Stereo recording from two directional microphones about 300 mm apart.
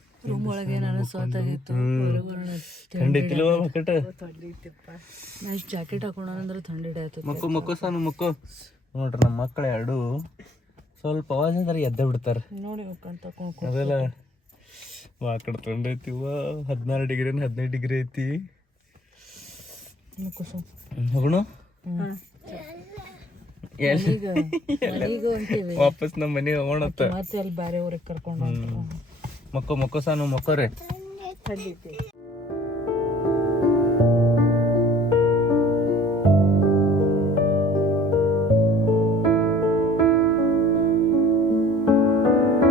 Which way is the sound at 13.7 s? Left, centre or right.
Centre.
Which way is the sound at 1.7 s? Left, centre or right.
Centre.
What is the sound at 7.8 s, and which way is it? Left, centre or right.
Speech, centre.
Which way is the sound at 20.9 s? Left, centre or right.
Centre.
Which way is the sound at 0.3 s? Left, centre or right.
Right.